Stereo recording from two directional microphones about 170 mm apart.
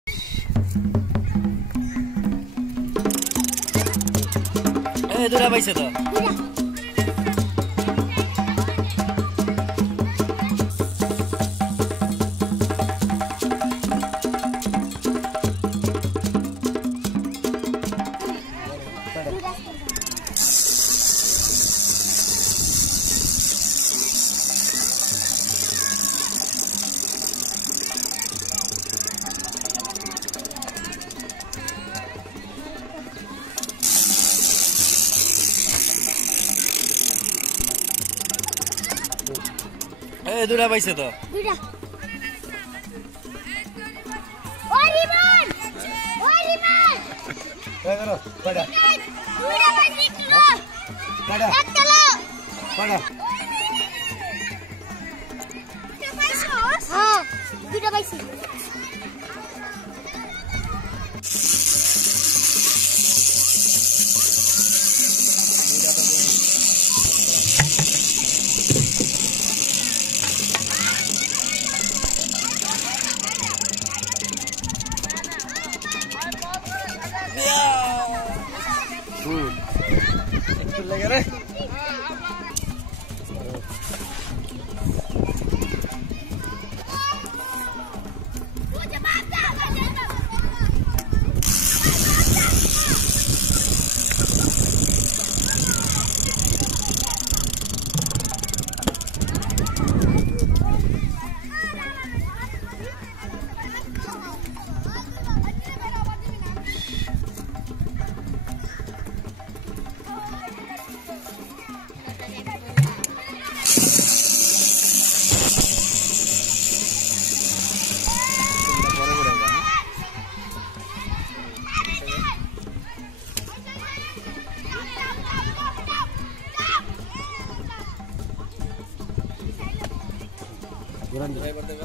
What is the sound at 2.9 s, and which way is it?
Music, centre (ahead or behind).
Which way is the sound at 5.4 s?
15° left (ahead or behind).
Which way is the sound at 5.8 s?
Centre (ahead or behind).